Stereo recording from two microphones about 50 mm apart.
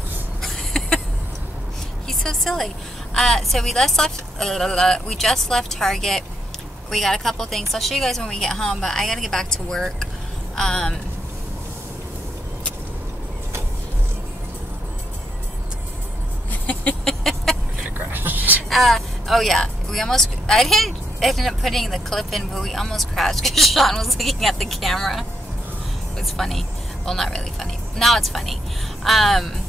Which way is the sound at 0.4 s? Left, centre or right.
Centre.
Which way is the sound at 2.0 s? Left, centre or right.
Centre.